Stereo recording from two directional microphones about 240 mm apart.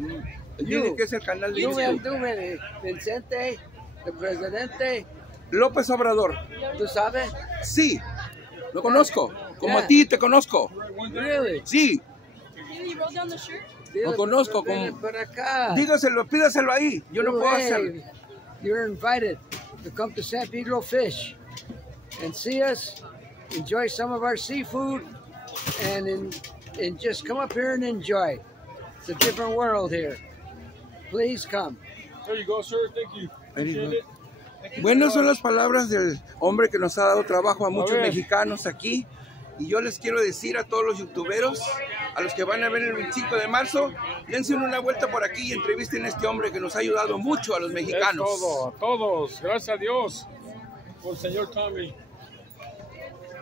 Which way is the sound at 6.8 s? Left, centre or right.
Centre.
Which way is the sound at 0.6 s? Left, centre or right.
Centre.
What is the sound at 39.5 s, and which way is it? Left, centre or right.
A man's voice, centre.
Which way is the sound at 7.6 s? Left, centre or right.
Centre.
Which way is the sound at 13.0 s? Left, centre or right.
Right.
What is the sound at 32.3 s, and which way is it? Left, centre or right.
Speech, centre.